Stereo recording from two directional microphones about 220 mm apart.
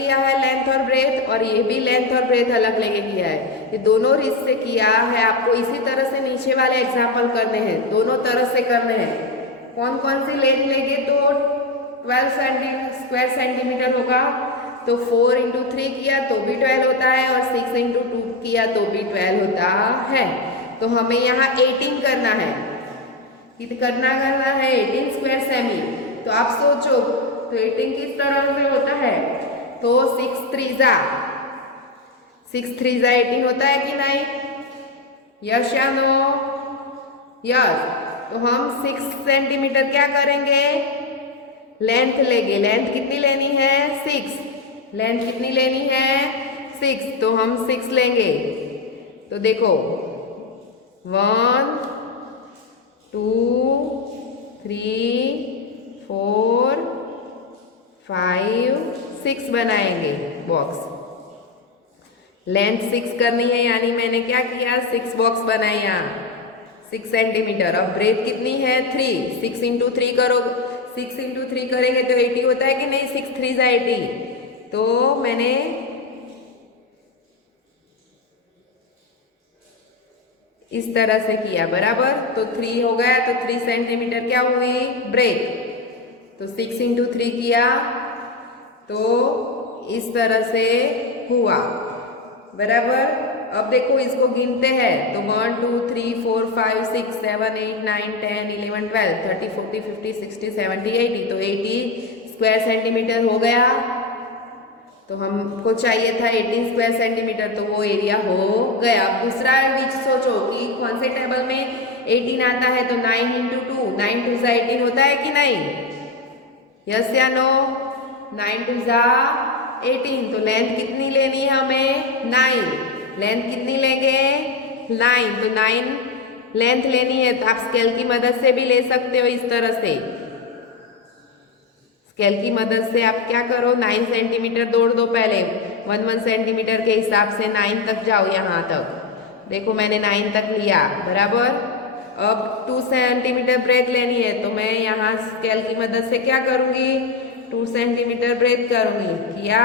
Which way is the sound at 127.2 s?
50° left (ahead or behind).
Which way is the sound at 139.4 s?
55° left (ahead or behind).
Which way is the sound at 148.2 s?
50° left (ahead or behind).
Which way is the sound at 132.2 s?
50° left (ahead or behind).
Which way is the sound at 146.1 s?
55° left (ahead or behind).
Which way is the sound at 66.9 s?
50° left (ahead or behind).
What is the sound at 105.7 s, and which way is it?
A woman's voice, 50° left (ahead or behind).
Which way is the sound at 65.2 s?
50° left (ahead or behind).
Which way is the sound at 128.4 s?
55° left (ahead or behind).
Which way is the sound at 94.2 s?
50° left (ahead or behind).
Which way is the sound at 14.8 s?
50° left (ahead or behind).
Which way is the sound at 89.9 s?
50° left (ahead or behind).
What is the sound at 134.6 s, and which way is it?
A woman's voice, 55° left (ahead or behind).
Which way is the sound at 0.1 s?
50° left (ahead or behind).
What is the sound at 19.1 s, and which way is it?
A woman's voice, 50° left (ahead or behind).